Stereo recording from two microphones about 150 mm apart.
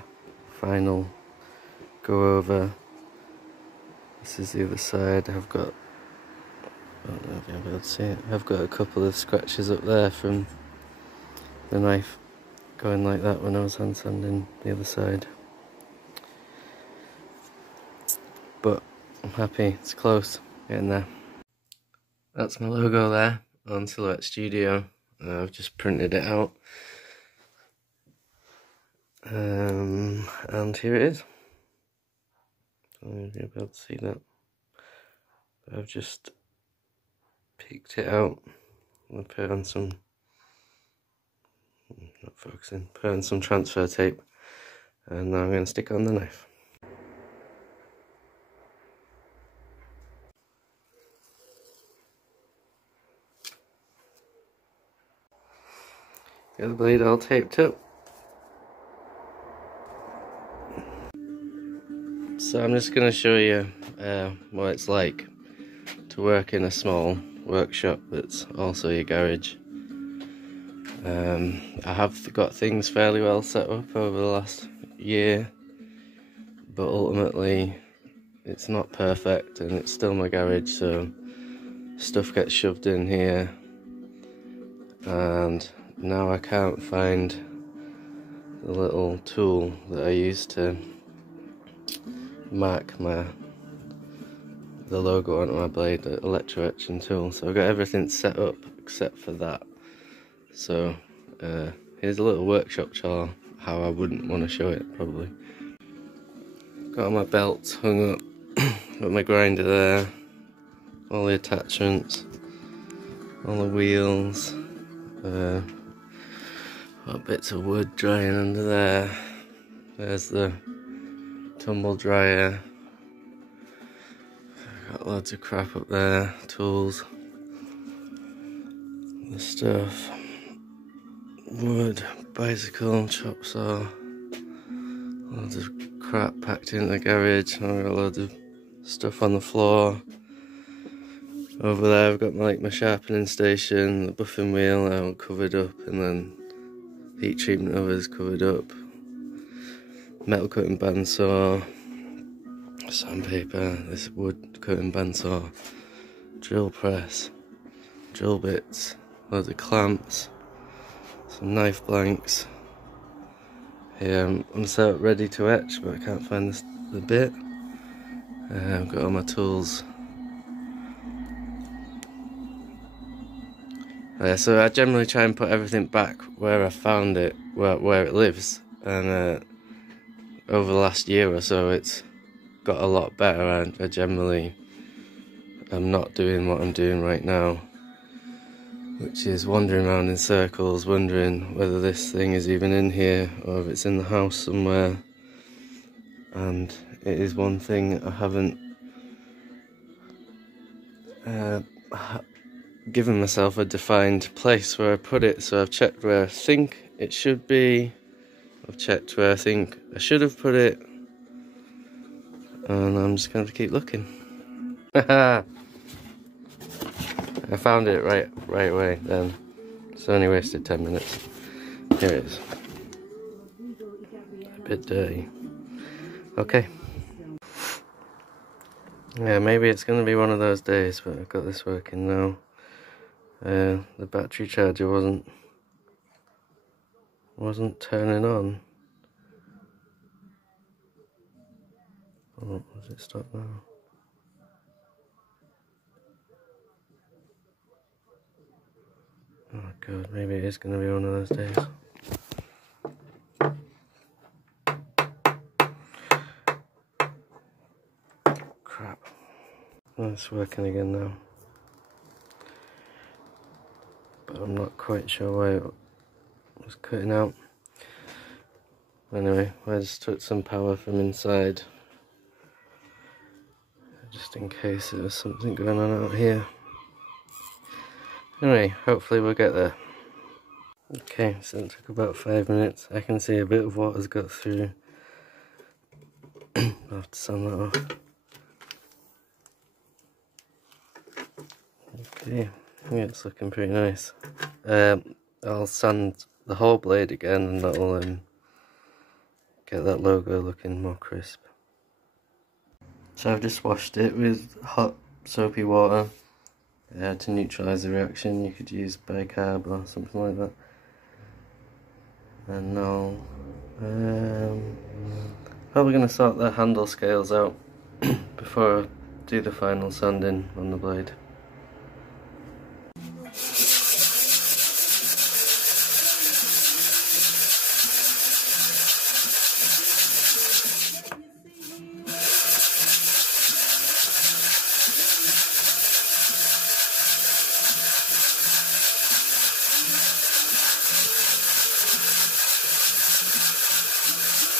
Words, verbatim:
final go over. This is the other side. I've got, I don't know if you'll be able to see it, I've got a couple of scratches up there from the knife going like that when I was hand sanding the other side. But I'm happy, it's close, getting there. That's my logo there on Silhouette Studio. Uh, I've just printed it out. Um, and here it is. I don't know if you'll be able to see that. But I've just picked it out and put on some, not focusing, put on some transfer tape, and now I'm going to stick it on the knife. Got the blade all taped up. So I'm just going to show you uh, what it's like to work in a small workshop that's also your garage. Um, I have got things fairly well set up over the last year, but ultimately it's not perfect and it's still my garage, so stuff gets shoved in here, and now I can't find the little tool that I used to mark my the logo onto my blade, the electro etching tool. So I've got everything set up except for that. So uh, here's a little workshop chore, how I wouldn't want to show it probably. Got all my belts hung up, got my grinder there, all the attachments, all the wheels, uh, got bits of wood drying under there. There's the tumble dryer. Got loads of crap up there, tools, the stuff, wood, bicycle, chop saw, loads of crap packed in the garage. I've got loads of stuff on the floor. Over there I've got my, like my sharpening station, the buffing wheel I haven't covered up, and then heat treatment ovens covered up, metal cutting bandsaw, sandpaper, this wood cutting bandsaw, drill press, drill bits, loads of clamps, some knife blanks. Here I'm, I'm set up ready to etch, but I can't find this, the bit. Uh, I've got all my tools. Uh, so I generally try and put everything back where I found it, where, where it lives, and uh, over the last year or so, it's got a lot better, and I generally am not doing what I'm doing right now, which is wandering around in circles, wondering whether this thing is even in here or if it's in the house somewhere. And it is one thing I haven't uh, given myself a defined place where I put it. So I've checked where I think it should be, I've checked where I think I should have put it, and I'm just going to keep looking. Haha! I found it right right away then, so I only wasted ten minutes. Here it is. A bit dirty. Okay. Yeah, maybe it's going to be one of those days, but I've got this working now. Uh, the battery charger wasn't wasn't turning on. Oh, has it stopped now? Oh god, maybe it is going to be one of those days. Crap. Oh, it's working again now. But I'm not quite sure why it was cutting out. Anyway, I just took some power from inside, just in case there was something going on out here. Anyway, hopefully we'll get there. Okay, so it took about five minutes. I can see a bit of water's got through. I'll have to sand that off. Okay, yeah, it's looking pretty nice. Um, I'll sand the whole blade again, and that'll um, get that logo looking more crisp. So I've just washed it with hot soapy water. Uh, to neutralise the reaction. You could use bicarb or something like that. And now, um, probably going to sort the handle scales out before I do the final sanding on the blade.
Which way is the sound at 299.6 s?
Centre (ahead or behind).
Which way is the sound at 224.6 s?
5° right (ahead or behind).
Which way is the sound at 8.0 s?
15° right (ahead or behind).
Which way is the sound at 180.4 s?
Centre (ahead or behind).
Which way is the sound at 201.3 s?
10° left (ahead or behind).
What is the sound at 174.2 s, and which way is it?
Speech, 5° right (ahead or behind).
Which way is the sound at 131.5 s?
10° right (ahead or behind).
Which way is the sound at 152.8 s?
5° right (ahead or behind).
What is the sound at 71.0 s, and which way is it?
Speech, 10° left (ahead or behind).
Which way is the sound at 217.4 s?
10° right (ahead or behind).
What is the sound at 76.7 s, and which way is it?
Speech, 10° left (ahead or behind).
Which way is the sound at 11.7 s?
15° right (ahead or behind).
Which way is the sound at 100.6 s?
5° left (ahead or behind).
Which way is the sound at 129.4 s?
10° right (ahead or behind).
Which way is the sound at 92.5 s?
10° left (ahead or behind).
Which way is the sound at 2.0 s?
10° right (ahead or behind).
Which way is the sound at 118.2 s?
20° left (ahead or behind).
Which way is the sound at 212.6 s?
5° left (ahead or behind).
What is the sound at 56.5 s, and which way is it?
Speech, centre (ahead or behind).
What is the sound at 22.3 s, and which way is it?
Speech, 5° right (ahead or behind).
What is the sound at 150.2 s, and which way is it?
Speech, 5° right (ahead or behind).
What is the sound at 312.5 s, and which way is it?
Speech, 10° right (ahead or behind).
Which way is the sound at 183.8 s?
10° left (ahead or behind).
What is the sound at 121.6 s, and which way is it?
Speech, 20° left (ahead or behind).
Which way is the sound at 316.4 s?
Centre (ahead or behind).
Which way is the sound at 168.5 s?
Centre (ahead or behind).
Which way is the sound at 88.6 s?
5° left (ahead or behind).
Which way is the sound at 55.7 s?
Centre (ahead or behind).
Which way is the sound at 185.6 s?
5° left (ahead or behind).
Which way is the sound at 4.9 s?
5° right (ahead or behind).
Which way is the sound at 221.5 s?
5° right (ahead or behind).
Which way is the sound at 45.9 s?
Centre (ahead or behind).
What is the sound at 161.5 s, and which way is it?
Speech, centre (ahead or behind).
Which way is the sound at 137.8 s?
5° right (ahead or behind).